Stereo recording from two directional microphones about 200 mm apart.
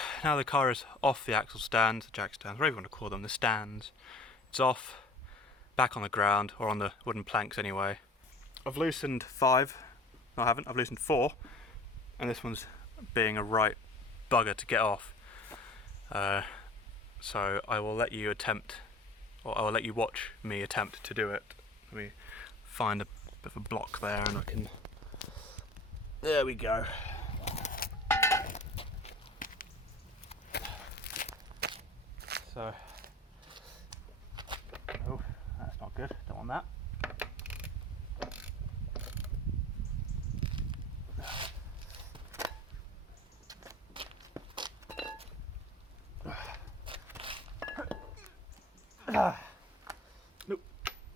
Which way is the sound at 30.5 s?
55° left (ahead or behind).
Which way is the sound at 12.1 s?
Centre (ahead or behind).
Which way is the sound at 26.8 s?
35° left (ahead or behind).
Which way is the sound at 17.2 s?
5° left (ahead or behind).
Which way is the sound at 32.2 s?
55° right (ahead or behind).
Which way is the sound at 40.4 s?
25° right (ahead or behind).